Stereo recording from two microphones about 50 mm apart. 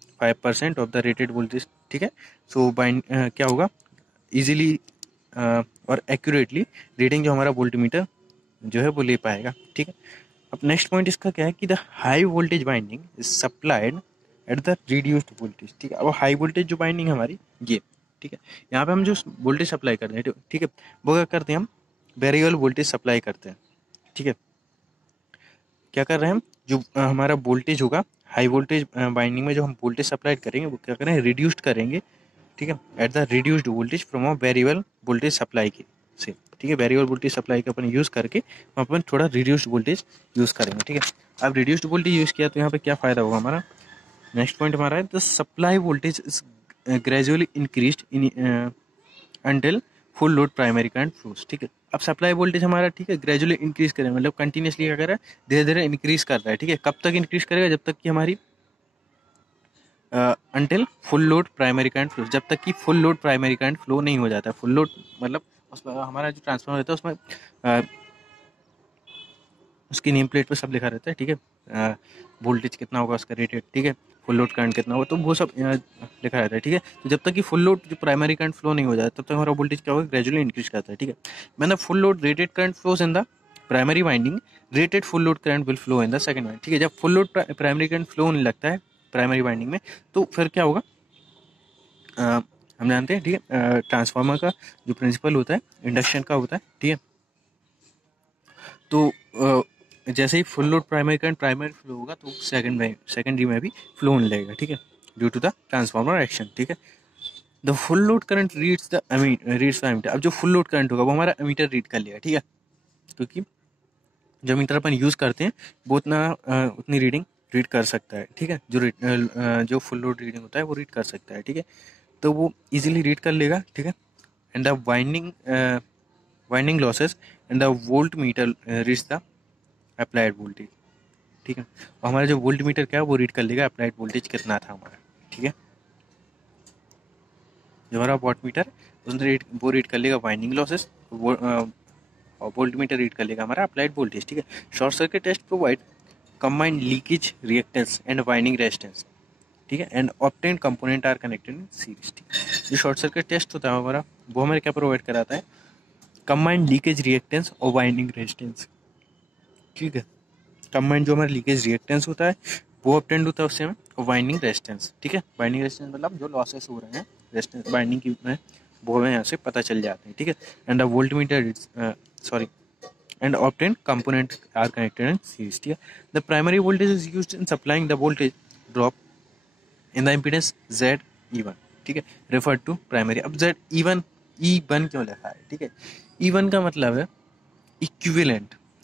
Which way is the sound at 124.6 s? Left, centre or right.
Right.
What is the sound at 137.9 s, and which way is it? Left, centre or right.
A man's voice, right.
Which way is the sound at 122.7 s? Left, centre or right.
Right.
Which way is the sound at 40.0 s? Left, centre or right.
Right.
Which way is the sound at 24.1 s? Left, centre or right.
Right.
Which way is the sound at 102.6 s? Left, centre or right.
Centre.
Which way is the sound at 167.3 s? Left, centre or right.
Centre.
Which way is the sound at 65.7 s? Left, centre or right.
Right.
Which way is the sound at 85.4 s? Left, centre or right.
Right.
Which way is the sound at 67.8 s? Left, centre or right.
Centre.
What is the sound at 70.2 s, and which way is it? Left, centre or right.
A man's voice, right.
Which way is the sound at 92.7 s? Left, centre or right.
Right.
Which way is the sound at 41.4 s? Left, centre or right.
Centre.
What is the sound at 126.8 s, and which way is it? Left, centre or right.
A man's voice, right.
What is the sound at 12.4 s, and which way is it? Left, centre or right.
Speech, centre.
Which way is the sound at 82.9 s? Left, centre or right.
Right.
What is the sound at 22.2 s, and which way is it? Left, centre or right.
Speech, centre.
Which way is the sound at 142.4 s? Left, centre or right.
Right.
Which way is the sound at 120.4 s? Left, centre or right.
Right.